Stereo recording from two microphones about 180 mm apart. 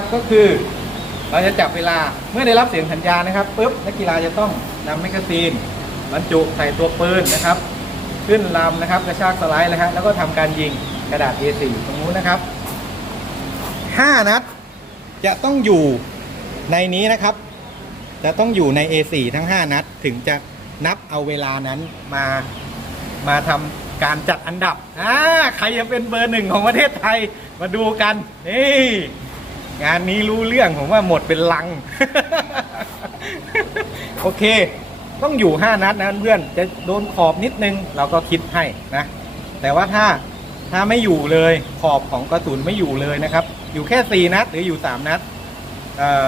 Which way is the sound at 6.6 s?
5° right (ahead or behind).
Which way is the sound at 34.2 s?
Centre (ahead or behind).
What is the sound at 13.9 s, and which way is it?
Speech, 15° right (ahead or behind).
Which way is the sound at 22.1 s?
15° right (ahead or behind).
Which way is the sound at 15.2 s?
40° right (ahead or behind).